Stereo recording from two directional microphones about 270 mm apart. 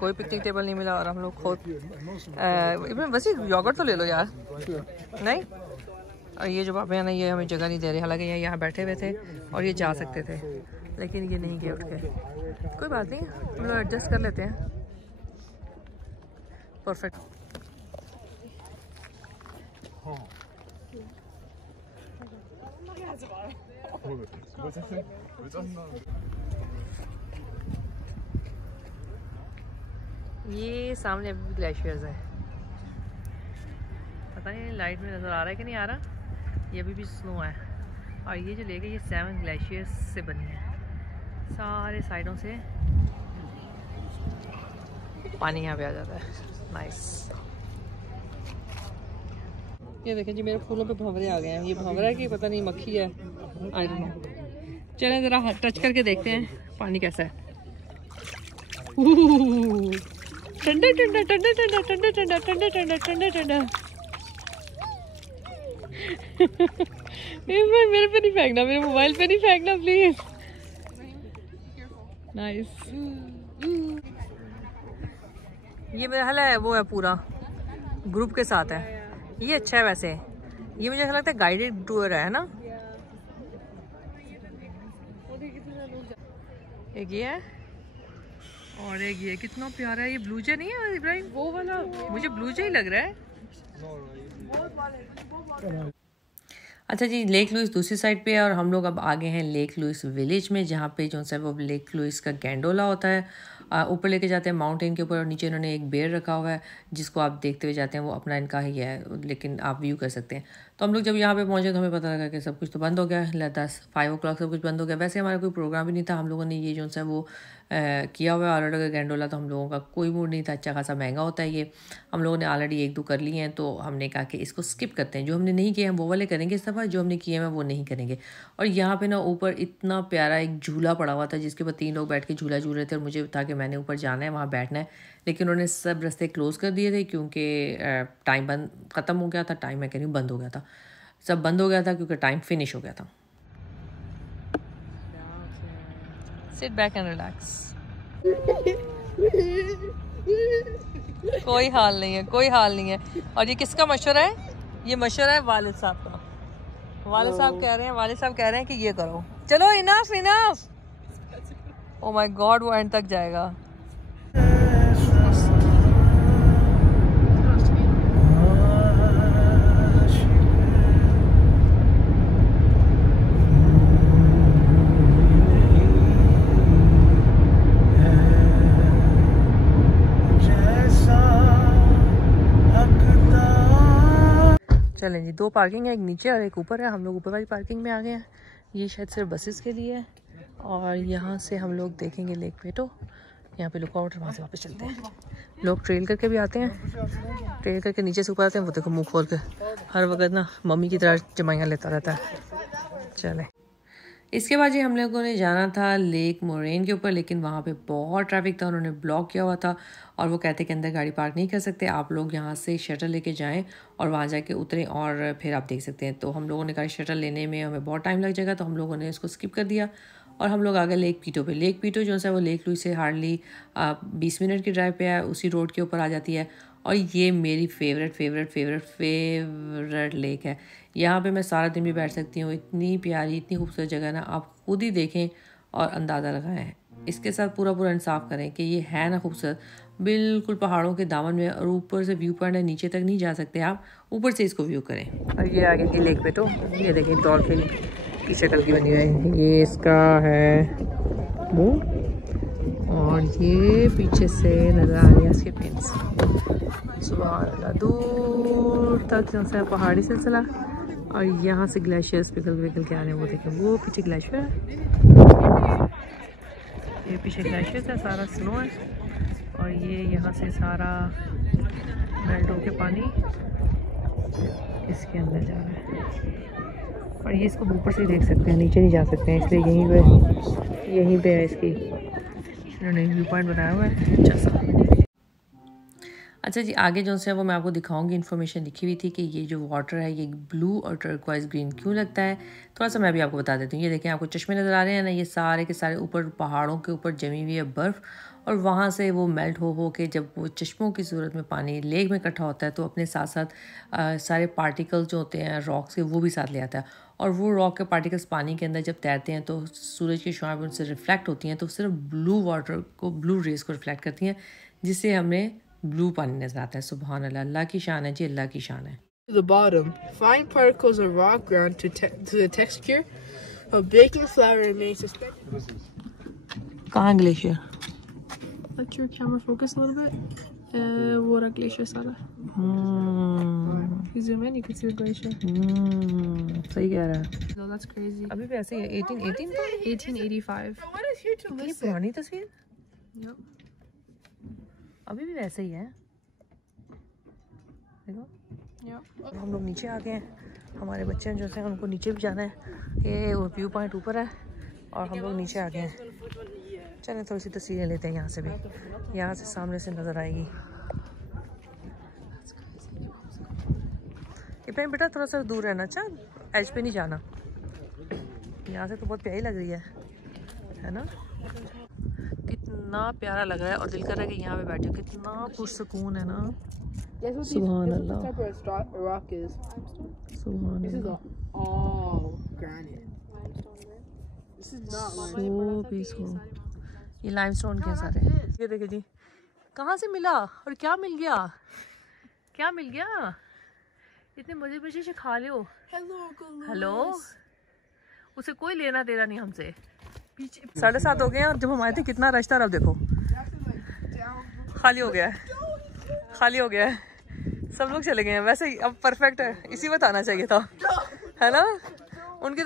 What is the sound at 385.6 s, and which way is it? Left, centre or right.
Speech, right.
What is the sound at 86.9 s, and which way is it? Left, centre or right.
Speech, centre.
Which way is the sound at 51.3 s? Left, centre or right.
Right.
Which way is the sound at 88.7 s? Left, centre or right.
Centre.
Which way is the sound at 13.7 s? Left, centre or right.
Centre.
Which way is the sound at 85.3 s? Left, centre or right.
Right.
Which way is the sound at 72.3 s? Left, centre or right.
Centre.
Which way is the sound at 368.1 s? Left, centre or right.
Right.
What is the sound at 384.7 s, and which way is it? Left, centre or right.
Speech, centre.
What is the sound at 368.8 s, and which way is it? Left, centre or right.
Speech, centre.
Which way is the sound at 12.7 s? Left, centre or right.
Centre.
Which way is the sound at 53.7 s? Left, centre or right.
Centre.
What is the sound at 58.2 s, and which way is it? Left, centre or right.
Boat, centre.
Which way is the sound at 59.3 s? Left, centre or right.
Centre.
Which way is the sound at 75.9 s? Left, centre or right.
Centre.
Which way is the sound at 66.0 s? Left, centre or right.
Centre.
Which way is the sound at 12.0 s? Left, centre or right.
Right.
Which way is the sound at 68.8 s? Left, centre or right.
Centre.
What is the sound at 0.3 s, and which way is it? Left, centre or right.
Speech, centre.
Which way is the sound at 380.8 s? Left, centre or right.
Right.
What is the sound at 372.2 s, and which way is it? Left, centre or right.
Speech, centre.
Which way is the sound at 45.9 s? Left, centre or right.
Centre.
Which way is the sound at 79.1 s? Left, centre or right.
Centre.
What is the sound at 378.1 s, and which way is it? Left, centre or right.
Speech, centre.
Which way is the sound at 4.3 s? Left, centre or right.
Centre.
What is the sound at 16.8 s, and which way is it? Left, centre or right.
Speech, centre.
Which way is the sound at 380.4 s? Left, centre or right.
Centre.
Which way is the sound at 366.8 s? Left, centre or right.
Centre.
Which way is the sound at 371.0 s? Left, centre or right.
Right.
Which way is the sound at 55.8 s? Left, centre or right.
Centre.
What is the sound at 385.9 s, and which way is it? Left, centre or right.
Speech, centre.